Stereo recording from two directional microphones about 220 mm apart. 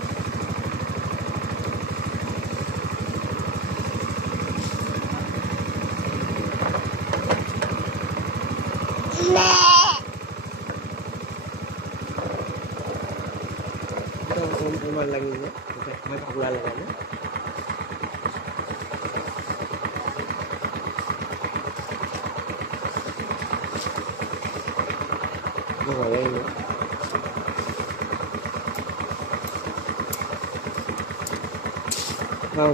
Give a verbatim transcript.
ভাল লাগিব মই কুকুৰা লগালে ভাল লাগিব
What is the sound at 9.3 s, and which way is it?
Babbling, 5° right (ahead or behind).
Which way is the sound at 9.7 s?
25° right (ahead or behind).